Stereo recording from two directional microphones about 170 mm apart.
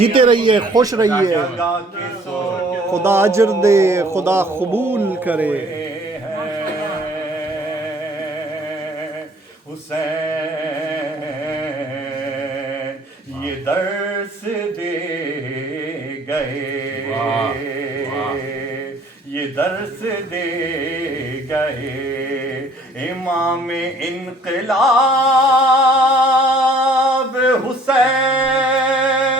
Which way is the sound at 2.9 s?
15° right (ahead or behind).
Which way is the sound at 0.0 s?
30° right (ahead or behind).